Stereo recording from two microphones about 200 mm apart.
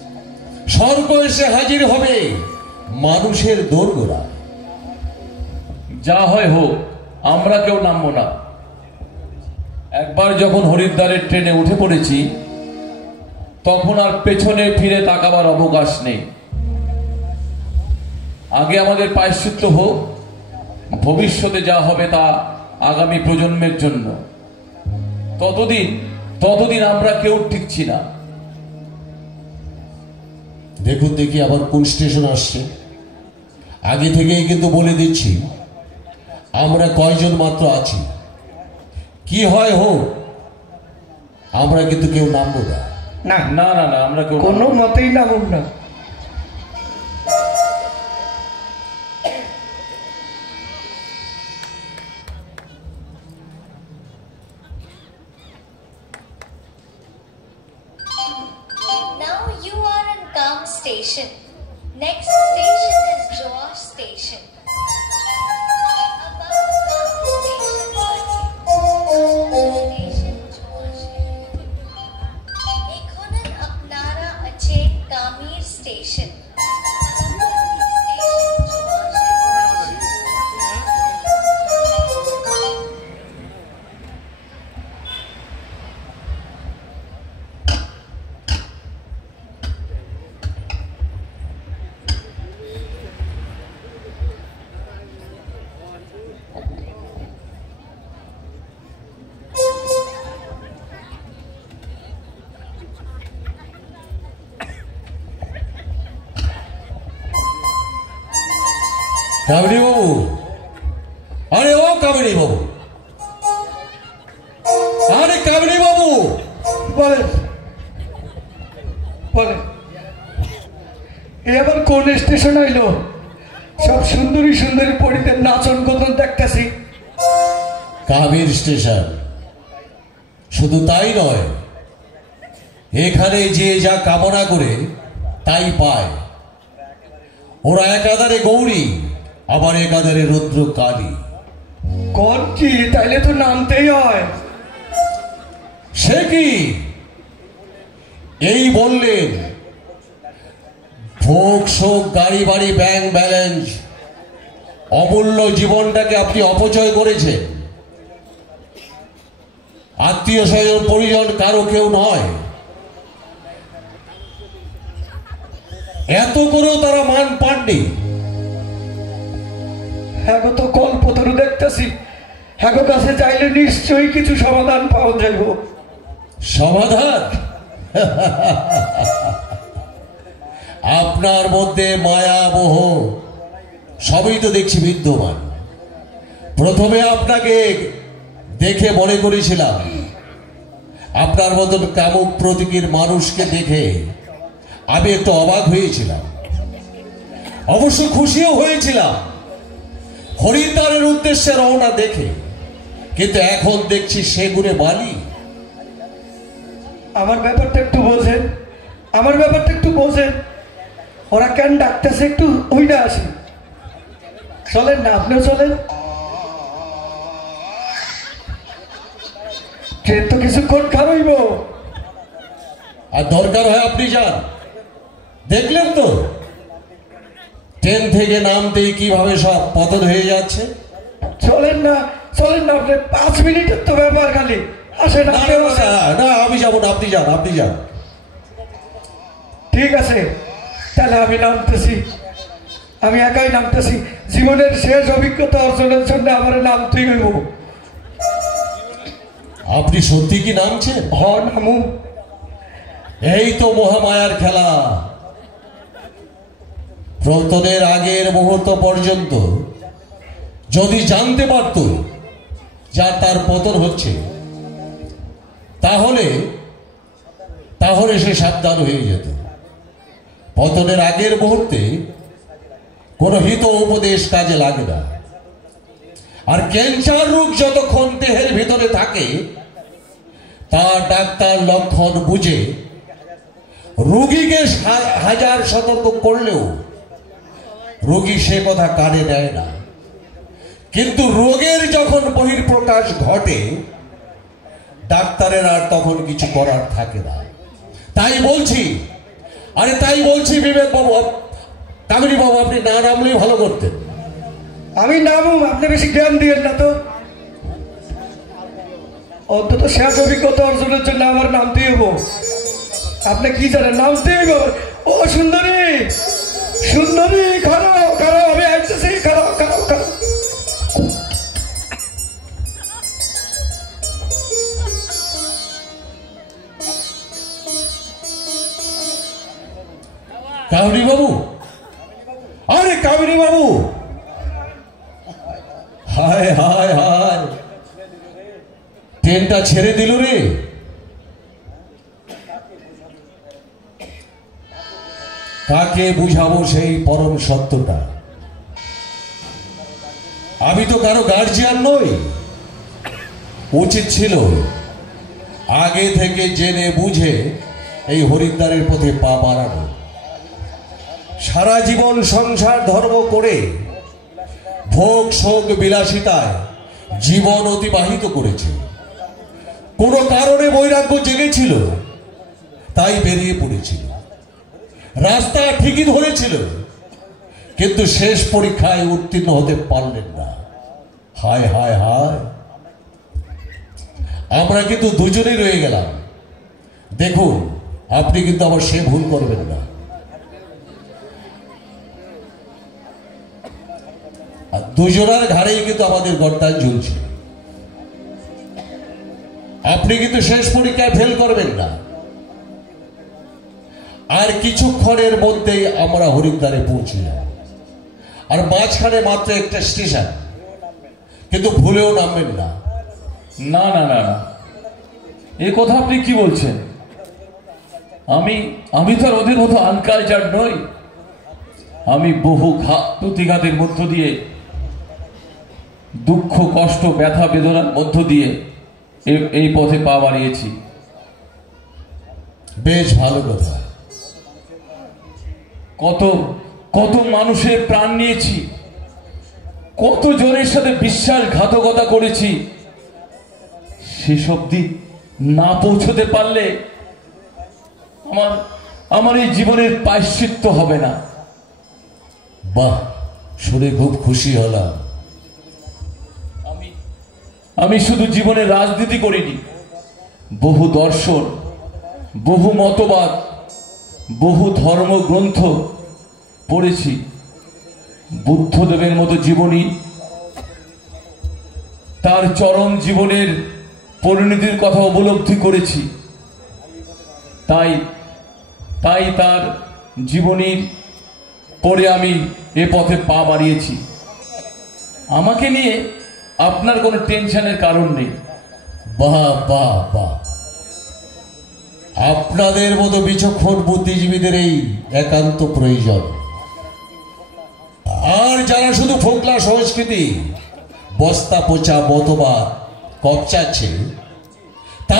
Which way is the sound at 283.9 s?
50° right (ahead or behind).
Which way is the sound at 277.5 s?
50° right (ahead or behind).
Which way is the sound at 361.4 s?
50° right (ahead or behind).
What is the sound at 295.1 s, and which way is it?
A man's voice, 50° right (ahead or behind).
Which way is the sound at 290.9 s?
50° right (ahead or behind).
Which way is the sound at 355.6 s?
50° right (ahead or behind).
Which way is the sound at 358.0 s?
50° right (ahead or behind).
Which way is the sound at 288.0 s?
50° right (ahead or behind).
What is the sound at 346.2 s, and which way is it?
A man's voice, 50° right (ahead or behind).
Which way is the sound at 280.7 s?
55° right (ahead or behind).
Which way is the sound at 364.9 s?
50° right (ahead or behind).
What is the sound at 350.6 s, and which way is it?
A man's voice, 50° right (ahead or behind).